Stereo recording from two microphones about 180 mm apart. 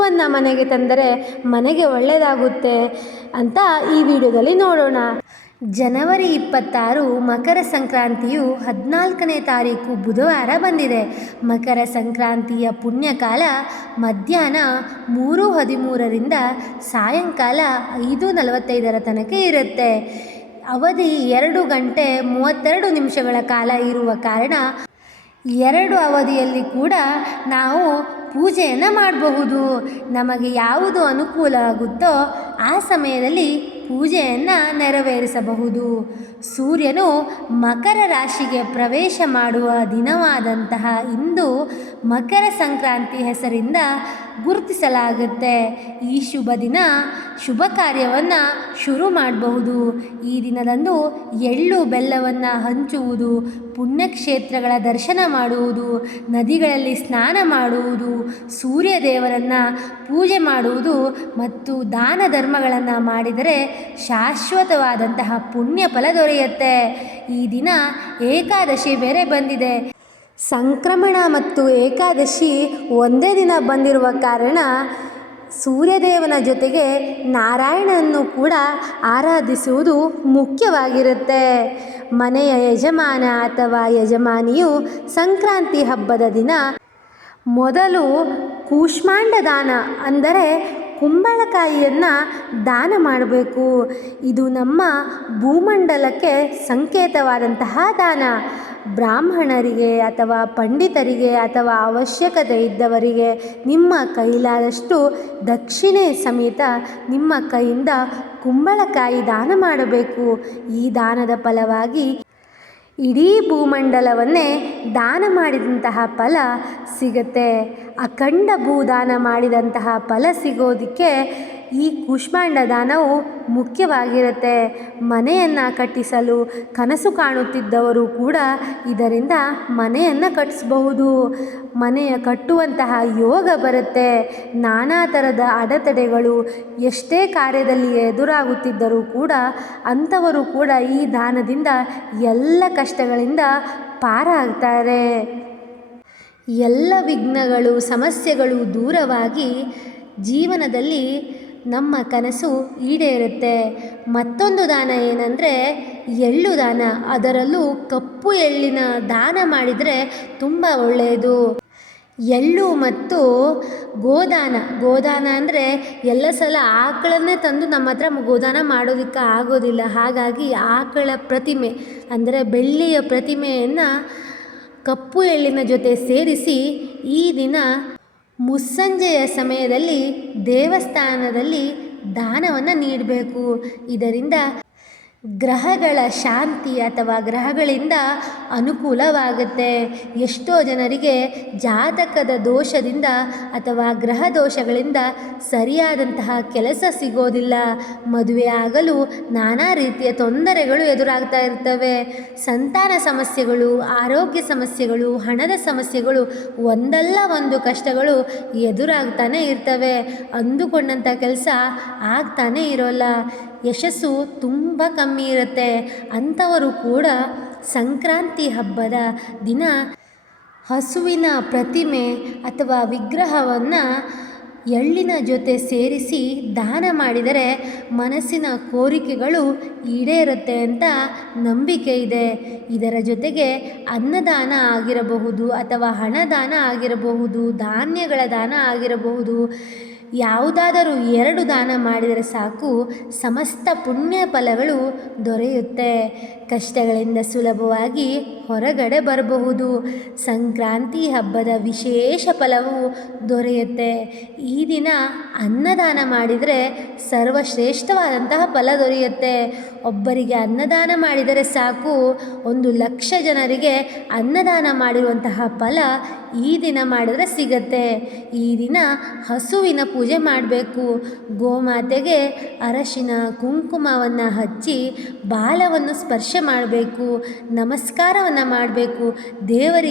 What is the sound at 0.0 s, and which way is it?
A woman's voice, 20° left (ahead or behind).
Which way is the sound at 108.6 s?
20° left (ahead or behind).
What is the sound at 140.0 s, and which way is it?
A woman's voice, 15° left (ahead or behind).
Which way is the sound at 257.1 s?
25° left (ahead or behind).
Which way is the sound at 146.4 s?
25° left (ahead or behind).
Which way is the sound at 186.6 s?
20° left (ahead or behind).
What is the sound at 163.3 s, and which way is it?
A woman's voice, 20° left (ahead or behind).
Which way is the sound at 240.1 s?
25° left (ahead or behind).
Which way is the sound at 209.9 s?
25° left (ahead or behind).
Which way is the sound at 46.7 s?
20° left (ahead or behind).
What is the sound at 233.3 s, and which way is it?
A woman's voice, 25° left (ahead or behind).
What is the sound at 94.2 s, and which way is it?
A woman's voice, 20° left (ahead or behind).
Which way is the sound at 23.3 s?
20° left (ahead or behind).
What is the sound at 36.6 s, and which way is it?
A woman's voice, 20° left (ahead or behind).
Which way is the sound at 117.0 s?
15° left (ahead or behind).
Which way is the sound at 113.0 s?
15° left (ahead or behind).